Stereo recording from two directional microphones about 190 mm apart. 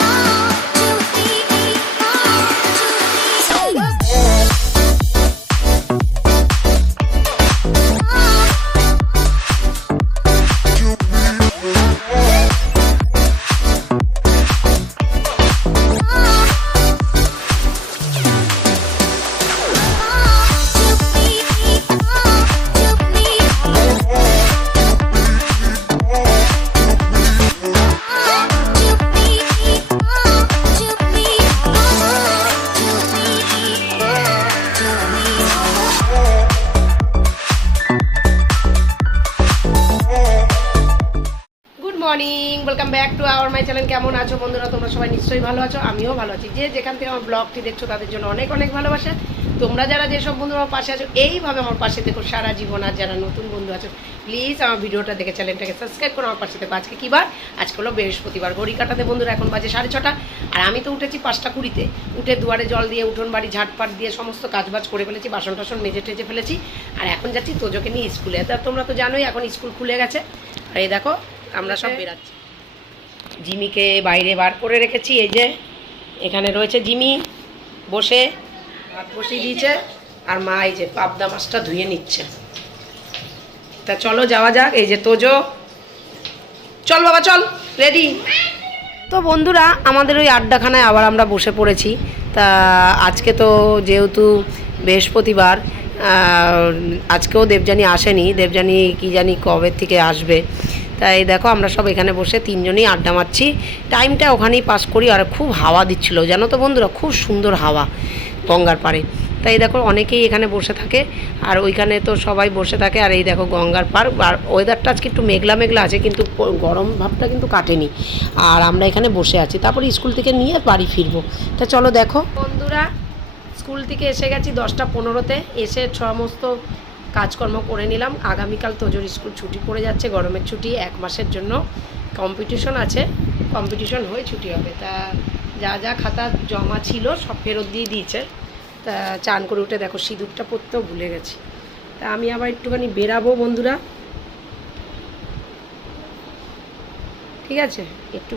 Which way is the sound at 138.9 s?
Centre (ahead or behind).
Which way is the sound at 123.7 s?
Centre (ahead or behind).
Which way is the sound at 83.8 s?
5° right (ahead or behind).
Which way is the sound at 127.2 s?
Centre (ahead or behind).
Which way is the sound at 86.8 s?
Centre (ahead or behind).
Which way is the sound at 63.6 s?
5° left (ahead or behind).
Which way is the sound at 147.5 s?
5° right (ahead or behind).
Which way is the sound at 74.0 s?
Centre (ahead or behind).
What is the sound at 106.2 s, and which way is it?
Speech, 5° left (ahead or behind).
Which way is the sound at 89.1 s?
15° left (ahead or behind).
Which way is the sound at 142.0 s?
5° left (ahead or behind).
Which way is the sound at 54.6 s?
5° left (ahead or behind).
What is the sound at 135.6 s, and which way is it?
Speech, 5° left (ahead or behind).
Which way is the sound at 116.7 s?
20° left (ahead or behind).